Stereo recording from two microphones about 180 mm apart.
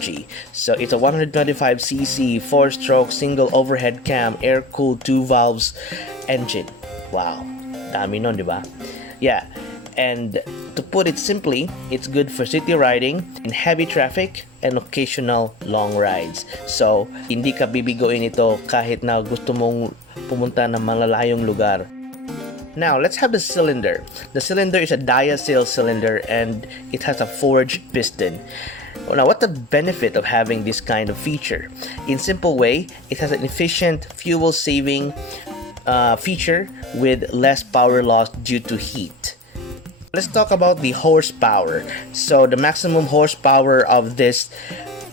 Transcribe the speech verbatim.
So it's a one hundred twenty-five c c four-stroke single overhead cam air-cooled two valves engine. Wow, dami nun, di ba? Yeah, and to put it simply, it's good for city riding in heavy traffic and occasional long rides. So hindi ka bibigoin ito kahit na gusto mong pumunta ng malalayong lugar. Now, let's have the cylinder. The cylinder is a diacetyl cylinder and it has a forged piston. Now, what's the benefit of having this kind of feature? In simple way, it has an efficient fuel-saving uh, feature with less power loss due to heat. Let's talk about the horsepower. So, the maximum horsepower of this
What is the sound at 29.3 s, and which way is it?
Speech, 80° left.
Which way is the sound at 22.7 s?
45° left (ahead or behind).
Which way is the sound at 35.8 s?
45° left (ahead or behind).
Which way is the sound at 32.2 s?
75° left (ahead or behind).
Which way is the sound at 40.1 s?
45° left (ahead or behind).